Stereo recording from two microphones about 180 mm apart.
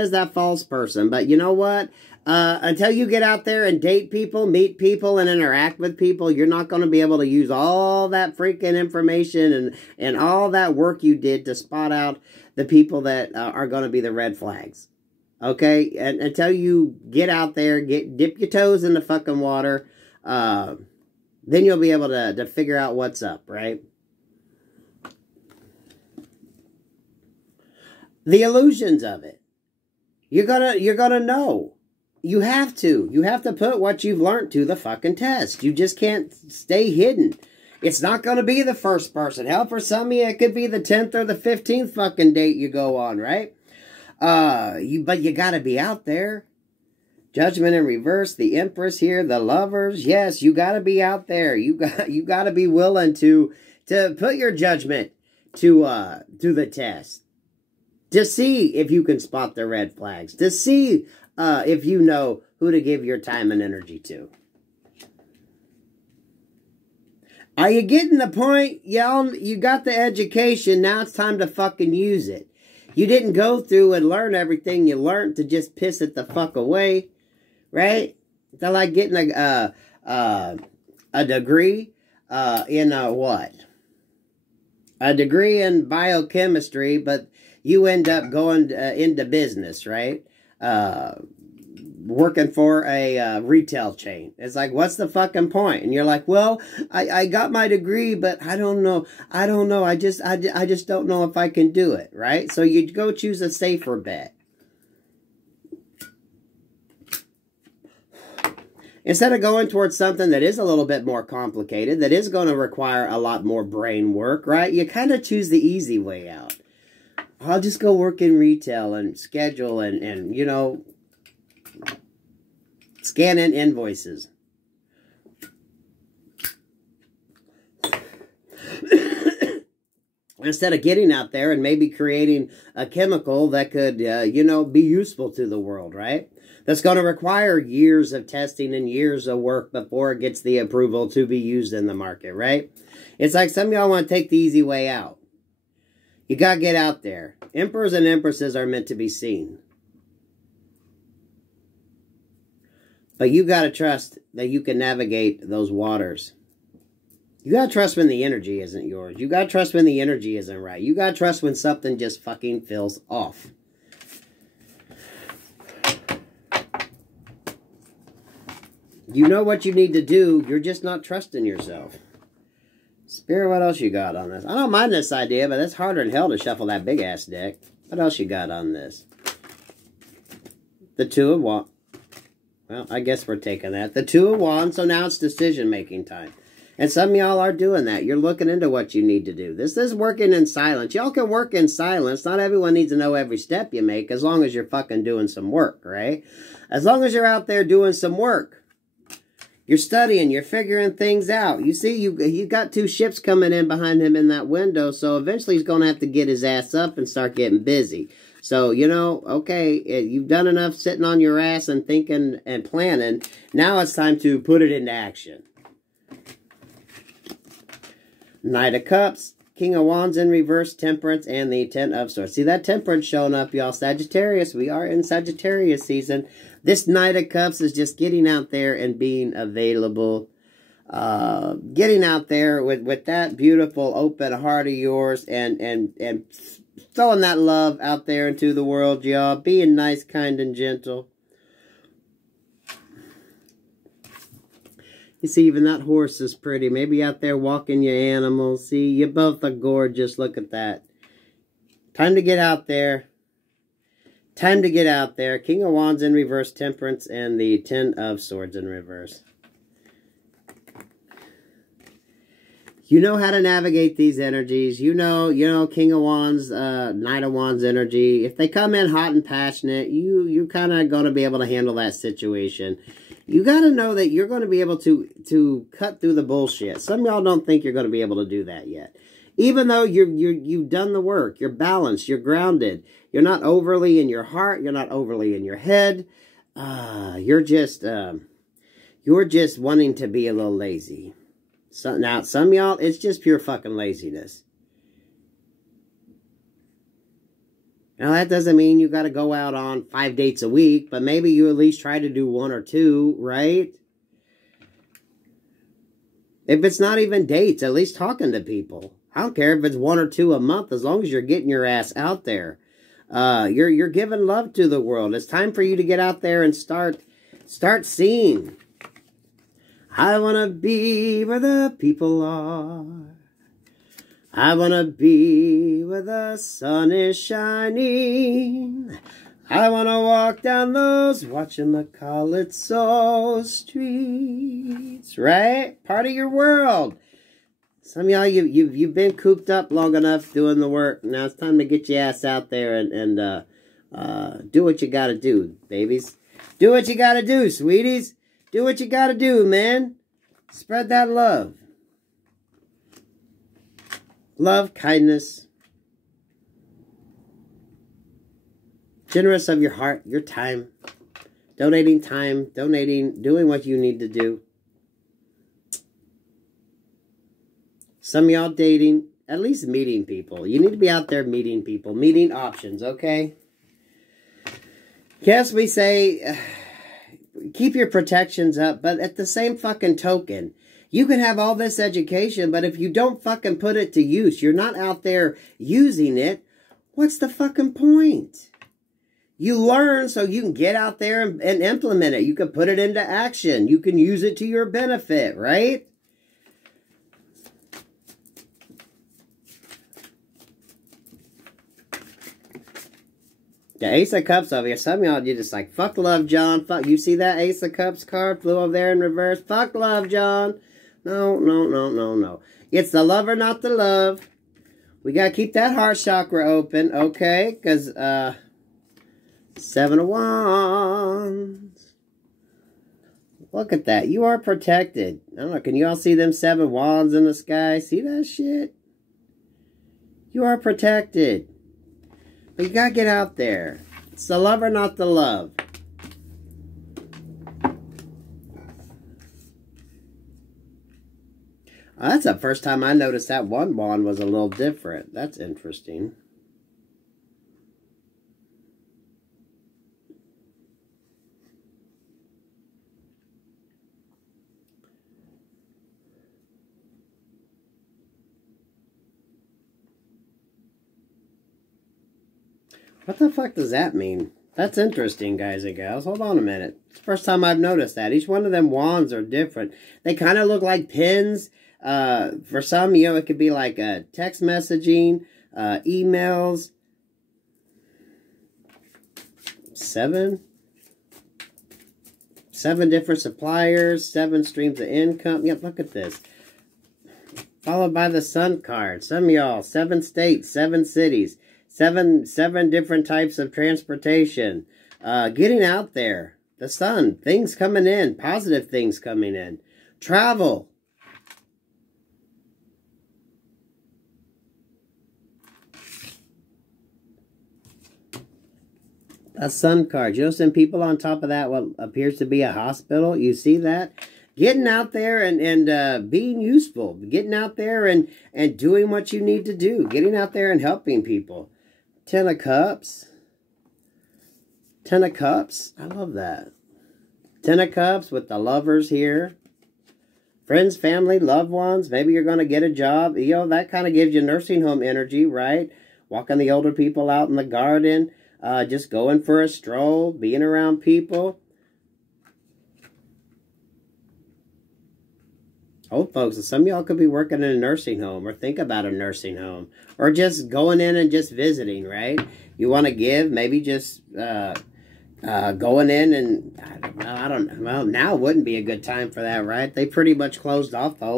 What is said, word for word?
is that false person. But you know what? Uh, until you get out there and date people, meet people, and interact with people, you're not going to be able to use all that freaking information and, and all that work you did to spot out the people that uh, are going to be the red flags. Okay? And until you get out there, get dip your toes in the fucking water, uh, then you'll be able to, to figure out what's up, right? The illusions of it. You're gonna, you're gonna know. You have to. You have to put what you've learned to the fucking test. You just can't stay hidden. It's not going to be the first person. Hell, for some of you, it could be the tenth or the fifteenth fucking date you go on, right? Uh, you, but you got to be out there. Judgment in reverse, the Empress here, the Lovers. Yes, you got to be out there. You got, you got to be willing to, to put your judgment to, uh, to the test. To see if you can spot the red flags. To see Uh, if you know who to give your time and energy to. Are you getting the point? Y'all, you got the education, now it's time to fucking use it. You didn't go through and learn everything you learned to just piss it the fuck away, right? It's like getting a, uh, uh, a degree uh, in a what? A degree in biochemistry, but you end up going uh, into business, right? Uh, working for a uh, retail chain. It's like, what's the fucking point? And you're like, well, I, I got my degree, but I don't know. I don't know. I just, I, I just don't know if I can do it, right? So you go choose a safer bet. Instead of going towards something that is a little bit more complicated, that is going to require a lot more brain work, right? You kind of choose the easy way out. I'll just go work in retail and schedule and, and you know, scan in invoices. Instead of getting out there and maybe creating a chemical that could, uh, you know, be useful to the world, right? That's going to require years of testing and years of work before it gets the approval to be used in the market, right? It's like some of y'all want to take the easy way out. You got to get out there. Emperors and empresses are meant to be seen. But you got to trust that you can navigate those waters. You got to trust when the energy isn't yours. You got to trust when the energy isn't right. You got to trust when something just fucking feels off. You know what you need to do. You're just not trusting yourself. Spirit, what else you got on this? I don't mind this idea, but it's harder than hell to shuffle that big-ass deck. What else you got on this? The Two of Wands. Well, I guess we're taking that. The Two of Wands, so now it's decision-making time. And some of y'all are doing that. You're looking into what you need to do. This is working in silence. Y'all can work in silence. Not everyone needs to know every step you make, as long as you're fucking doing some work, right? As long as you're out there doing some work. You're studying, you're figuring things out. You see, you you got two ships coming in behind him in that window, so eventually he's going to have to get his ass up and start getting busy. So, you know, okay, you've done enough sitting on your ass and thinking and planning. Now it's time to put it into action. Knight of Cups, King of Wands in reverse, Temperance, and the Ten of Swords. See that Temperance showing up, y'all. Sagittarius, we are in Sagittarius season. This Knight of Cups is just getting out there and being available. Uh, getting out there with, with that beautiful open heart of yours and, and, and throwing that love out there into the world, y'all. Being nice, kind, and gentle. You see, even that horse is pretty. Maybe out there walking your animals. See, you both are gorgeous. Look at that. Time to get out there. Time to get out there. King of Wands in reverse, Temperance, and the Ten of Swords in reverse. You know how to navigate these energies. You know, you know, King of Wands, uh, Knight of Wands energy. If they come in hot and passionate, you, you kind of going to be able to handle that situation. You got to know that you're going to be able to, to cut through the bullshit. Some of y'all don't think you're going to be able to do that yet. Even though you're, you're, you've done the work, you're balanced, you're grounded. You're not overly in your heart, you're not overly in your head. Uh, you're just, um, you're just wanting to be a little lazy. So, now, some of y'all, it's just pure fucking laziness. Now, that doesn't mean you got to go out on five dates a week, but maybe you at least try to do one or two, right? If it's not even dates, at least talking to people. I don't care if it's one or two a month, as long as you're getting your ass out there. Uh, you're you're giving love to the world. It's time for you to get out there and start start seeing. I want to be where the people are. I want to be where the sun is shining. I want to walk down those whatchamacallit streets. Right? Part of your world. Some of y'all, you, you've, you've been cooped up long enough doing the work. Now it's time to get your ass out there and, and uh, uh, do what you got to do, babies. Do what you got to do, sweeties. Do what you got to do, man. Spread that love. Love, kindness. Generous of your heart, your time. Donating time, donating, doing what you need to do. Some of y'all dating, at least meeting people. You need to be out there meeting people, meeting options, okay? Yes, we say, uh, keep your protections up, but at the same fucking token, you can have all this education, but if you don't fucking put it to use, you're not out there using it, what's the fucking point? You learn so you can get out there and, and implement it. You can put it into action. You can use it to your benefit, right? The Ace of Cups over here. Some of y'all, you're just like, fuck love, John. Fuck. You see that Ace of Cups card? Flew over there in reverse. Fuck love, John. No, no, no, no, no. It's the lover, not the love. We got to keep that heart chakra open, okay? Because, uh, Seven of Wands. Look at that. You are protected. I don't know. Can you all see them seven wands in the sky? See that shit? You are protected. But you got to get out there. It's the lover, not the love. Oh, that's the first time I noticed that one wand was a little different. That's interesting. What the fuck does that mean? That's interesting, guys and gals. Hold on a minute. It's the first time I've noticed that. Each one of them wands are different. They kind of look like pins. Uh, for some, you know, it could be like uh, text messaging, uh, emails. Seven. Seven different suppliers. Seven streams of income. Yep, look at this. Followed by the sun card. Some of y'all, seven states, seven cities. Seven, seven different types of transportation. Uh, getting out there. The sun. Things coming in. Positive things coming in. Travel. A sun card. You know some people on top of that, what appears to be a hospital. You see that? Getting out there and, and uh, being useful. Getting out there and, and doing what you need to do. Getting out there and helping people. Ten of Cups. Ten of Cups. I love that. Ten of Cups with the lovers here. Friends, family, loved ones. Maybe you're going to get a job. You know, that kind of gives you nursing home energy, right? Walking the older people out in the garden. Uh, just going for a stroll. Being around people. Old folks, some of y'all could be working in a nursing home or think about a nursing home or just going in and just visiting, right? You want to give, maybe just uh, uh, going in and, I don't know, I don't know, well, now wouldn't be a good time for that, right? They pretty much closed off the whole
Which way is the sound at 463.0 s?
10° left (ahead or behind).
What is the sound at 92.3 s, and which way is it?
Speech, 15° left (ahead or behind).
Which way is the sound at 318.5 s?
5° right (ahead or behind).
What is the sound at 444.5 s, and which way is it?
Speech, 10° left (ahead or behind).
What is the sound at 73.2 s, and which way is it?
Speech, 15° left (ahead or behind).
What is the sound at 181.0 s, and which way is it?
Speech, 10° left (ahead or behind).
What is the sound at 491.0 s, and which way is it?
Speech, 10° left (ahead or behind).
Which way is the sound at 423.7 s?
5° left (ahead or behind).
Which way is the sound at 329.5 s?
10° left (ahead or behind).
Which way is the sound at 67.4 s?
10° left (ahead or behind).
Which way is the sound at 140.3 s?
15° left (ahead or behind).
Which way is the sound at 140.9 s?
35° left (ahead or behind).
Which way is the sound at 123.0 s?
15° left (ahead or behind).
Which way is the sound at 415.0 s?
10° left (ahead or behind).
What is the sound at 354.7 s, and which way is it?
Speech, 10° left (ahead or behind).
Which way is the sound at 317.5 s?
10° left (ahead or behind).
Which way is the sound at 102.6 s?
35° left (ahead or behind).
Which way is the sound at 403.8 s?
10° left (ahead or behind).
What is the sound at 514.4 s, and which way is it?
Speech, 10° left (ahead or behind).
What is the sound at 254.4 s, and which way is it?
Speech, 10° left (ahead or behind).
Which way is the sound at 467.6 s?
10° left (ahead or behind).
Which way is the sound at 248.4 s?
35° left (ahead or behind).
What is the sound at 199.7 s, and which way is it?
Speech, 10° left (ahead or behind).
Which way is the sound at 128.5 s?
10° left (ahead or behind).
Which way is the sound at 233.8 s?
15° left (ahead or behind).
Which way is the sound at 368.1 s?
15° left (ahead or behind).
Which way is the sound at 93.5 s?
15° left (ahead or behind).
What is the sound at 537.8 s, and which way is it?
Speech, 10° left (ahead or behind).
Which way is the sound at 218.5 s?
10° left (ahead or behind).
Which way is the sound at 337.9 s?
10° left (ahead or behind).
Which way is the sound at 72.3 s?
10° left (ahead or behind).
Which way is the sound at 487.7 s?
10° left (ahead or behind).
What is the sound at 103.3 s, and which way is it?
Speech, 15° left (ahead or behind).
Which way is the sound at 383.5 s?
35° left (ahead or behind).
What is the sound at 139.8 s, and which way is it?
Speech, 10° left (ahead or behind).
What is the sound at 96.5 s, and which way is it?
Speech, 15° left (ahead or behind).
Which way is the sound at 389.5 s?
15° left (ahead or behind).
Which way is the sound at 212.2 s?
10° left (ahead or behind).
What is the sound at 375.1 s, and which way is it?
Speech, 10° left (ahead or behind).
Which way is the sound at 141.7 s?
15° left (ahead or behind).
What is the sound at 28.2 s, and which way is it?
Speech, 15° left (ahead or behind).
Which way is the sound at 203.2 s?
25° left (ahead or behind).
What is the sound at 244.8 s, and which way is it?
Speech, 15° left (ahead or behind).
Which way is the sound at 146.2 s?
10° left (ahead or behind).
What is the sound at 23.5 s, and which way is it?
Speech, 15° left (ahead or behind).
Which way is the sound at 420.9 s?
15° left (ahead or behind).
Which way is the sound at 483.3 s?
10° left (ahead or behind).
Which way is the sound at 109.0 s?
10° left (ahead or behind).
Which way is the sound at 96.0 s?
40° left (ahead or behind).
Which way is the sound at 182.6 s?
10° left (ahead or behind).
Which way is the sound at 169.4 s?
10° left (ahead or behind).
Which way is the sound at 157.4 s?
10° left (ahead or behind).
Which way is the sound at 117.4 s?
15° left (ahead or behind).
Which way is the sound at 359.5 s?
15° left (ahead or behind).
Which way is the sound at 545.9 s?
10° left (ahead or behind).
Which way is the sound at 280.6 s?
15° left (ahead or behind).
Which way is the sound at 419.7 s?
15° left (ahead or behind).